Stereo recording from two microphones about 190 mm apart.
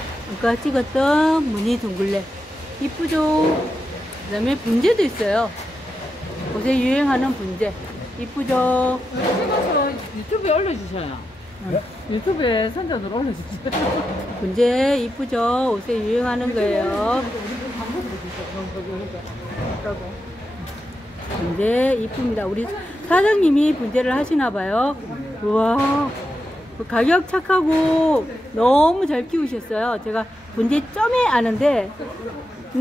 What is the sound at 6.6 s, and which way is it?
Speech, 5° left (ahead or behind).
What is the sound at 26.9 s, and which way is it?
Speech, 5° left (ahead or behind).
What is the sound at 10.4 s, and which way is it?
Speech, 35° left (ahead or behind).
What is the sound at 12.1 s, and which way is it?
Speech, 25° left (ahead or behind).